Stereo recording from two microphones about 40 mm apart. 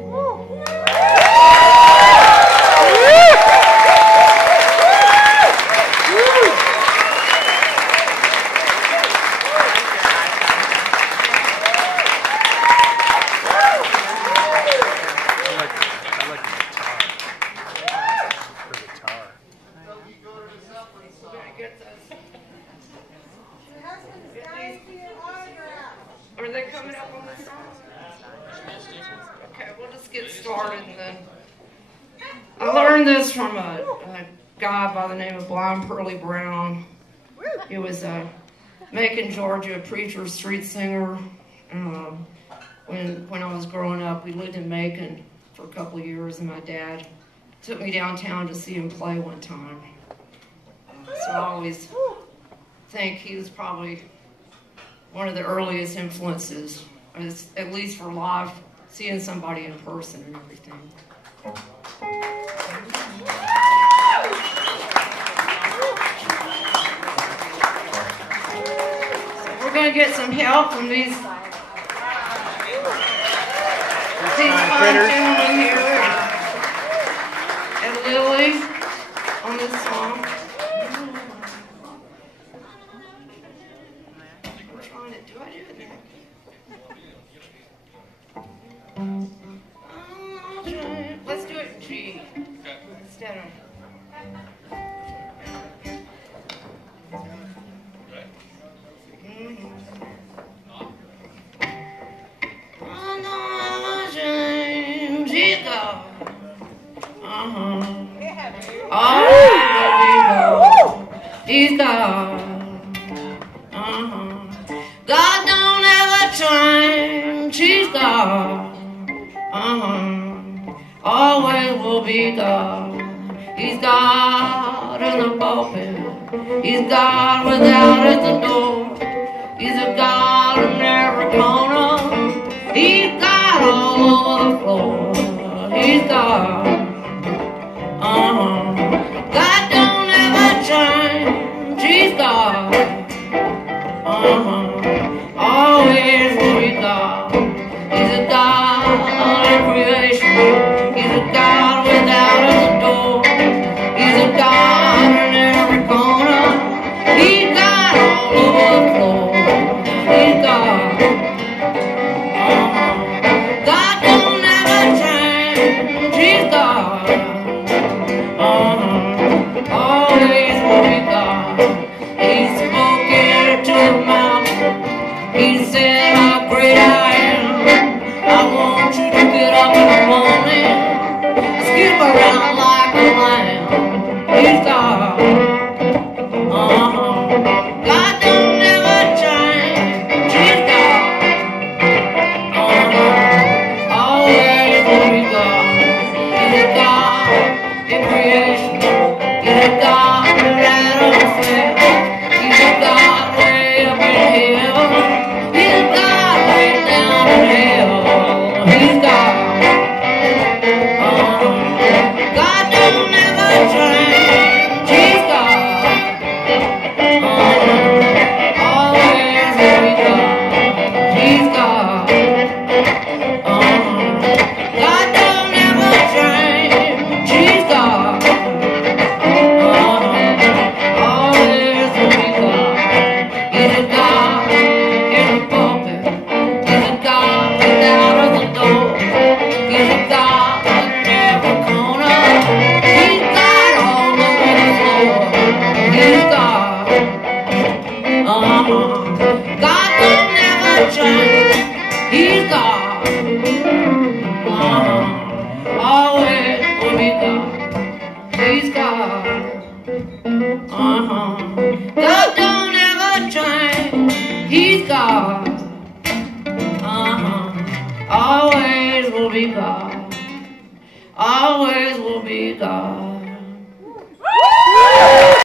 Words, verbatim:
Are they coming up on the song? Okay, we'll just get started then. I learned this from a, a guy by the name of Blind Pearlie Brown. He was a Macon, Georgia preacher, street singer. Um, when when I was growing up, we lived in Macon for a couple of years, and my dad took me downtown to see him play one time. So I always think he was probably one of the earliest influences, at least for live, seeing somebody in person and everything. So we're going to get some help from these, these fine gentlemen here at Lily on this song. Do I do it now? Let's do it in G instead of. He's God. Uh-huh. God don't ever change. He's God. Uh-huh. Always will be God. He's God in the pulpit. He's God without at the door. He's a God in every corner. He's God all over the floor. He's God. Uh-huh. God don't ever change. He's God. Uh-huh. Always will be God. He's a God in creation. He's a God without a door. He's a God in every corner. He's God all over the floor. He's God. Uh-huh. God don't ever change. He's God. Uh-huh. Always will be God. He spoke it to the mountain. He said, how great I am. I want you to get up in the morning and skip around like a lamb. He's God. Uh-huh. God don't ever change. He's God. Uh-huh. Always will be God. He's a God in creation. He's a God in Adam's fair. He's a God way up in heaven. He's a God way down in hell. He's God. Uh-huh. God don't ever change. He's God. Uh-huh. Always will be God. He's God. Uh-huh. God don't ever change. He's God. Uh-huh. Always will be God. He's a God in the pulpit. He's a God without of the door. He's a God in every corner. He's God all over the floor. He's God. Uh-huh. God don't ever change. He's God. Uh-huh. Always will be God. He's God. Uh-huh. God don't ever change. He's God. Uh-huh. Always will be God. Always will be God.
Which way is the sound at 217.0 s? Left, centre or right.
Centre.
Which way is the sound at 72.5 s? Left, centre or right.
Centre.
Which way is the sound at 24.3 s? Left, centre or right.
Left.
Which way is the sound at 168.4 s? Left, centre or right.
Centre.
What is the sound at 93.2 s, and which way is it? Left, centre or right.
Speech, centre.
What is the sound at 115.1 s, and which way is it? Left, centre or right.
Music, centre.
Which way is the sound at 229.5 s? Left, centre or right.
Centre.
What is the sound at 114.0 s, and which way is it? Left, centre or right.
Music, centre.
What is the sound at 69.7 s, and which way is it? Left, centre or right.
Speech, centre.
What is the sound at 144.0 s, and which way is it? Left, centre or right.
Music, centre.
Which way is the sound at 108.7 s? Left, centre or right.
Centre.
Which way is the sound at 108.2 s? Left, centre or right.
Left.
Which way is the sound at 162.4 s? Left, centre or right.
Centre.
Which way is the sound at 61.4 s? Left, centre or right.
Centre.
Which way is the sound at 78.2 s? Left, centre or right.
Centre.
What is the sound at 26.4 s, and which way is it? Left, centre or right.
A man's voice, centre.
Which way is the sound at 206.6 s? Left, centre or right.
Centre.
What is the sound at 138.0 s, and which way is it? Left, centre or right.
Music, centre.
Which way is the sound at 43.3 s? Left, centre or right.
Centre.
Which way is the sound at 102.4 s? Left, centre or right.
Centre.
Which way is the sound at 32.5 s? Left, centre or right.
Left.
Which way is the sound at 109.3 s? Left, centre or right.
Centre.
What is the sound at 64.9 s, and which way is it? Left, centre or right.
Applause, right.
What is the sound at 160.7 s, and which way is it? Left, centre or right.
Music, centre.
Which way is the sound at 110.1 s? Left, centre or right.
Centre.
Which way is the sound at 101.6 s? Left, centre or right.
Centre.